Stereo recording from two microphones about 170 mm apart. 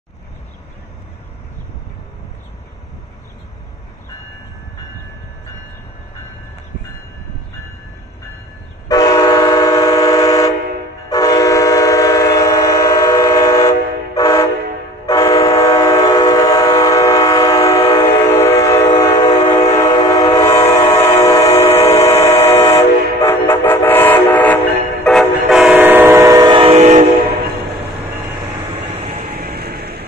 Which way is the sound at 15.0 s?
20° left (ahead or behind).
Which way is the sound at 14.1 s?
20° left (ahead or behind).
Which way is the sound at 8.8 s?
20° left (ahead or behind).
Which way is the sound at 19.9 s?
25° left (ahead or behind).